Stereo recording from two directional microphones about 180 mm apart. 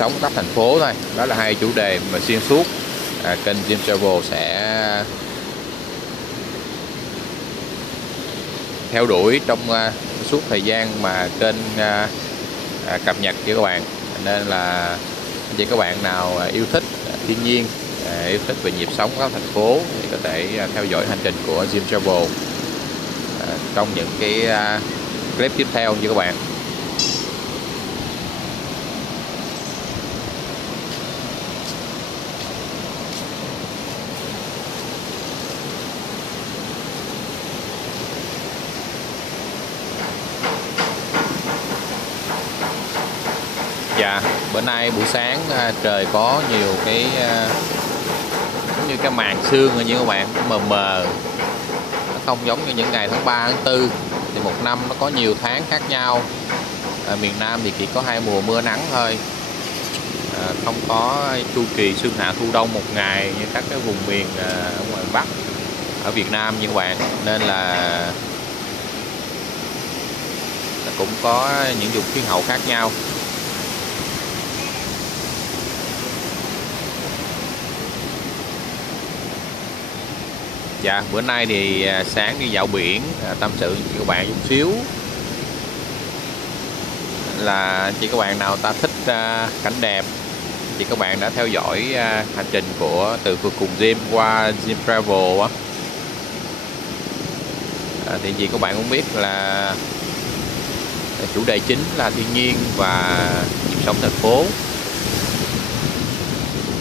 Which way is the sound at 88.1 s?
15° left (ahead or behind).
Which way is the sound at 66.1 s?
15° left (ahead or behind).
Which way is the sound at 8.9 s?
Centre (ahead or behind).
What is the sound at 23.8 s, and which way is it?
Speech, centre (ahead or behind).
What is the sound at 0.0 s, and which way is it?
Speech, 20° left (ahead or behind).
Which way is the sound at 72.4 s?
15° left (ahead or behind).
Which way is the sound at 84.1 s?
15° right (ahead or behind).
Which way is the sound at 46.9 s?
30° left (ahead or behind).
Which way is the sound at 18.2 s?
10° left (ahead or behind).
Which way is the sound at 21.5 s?
20° left (ahead or behind).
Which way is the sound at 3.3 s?
15° left (ahead or behind).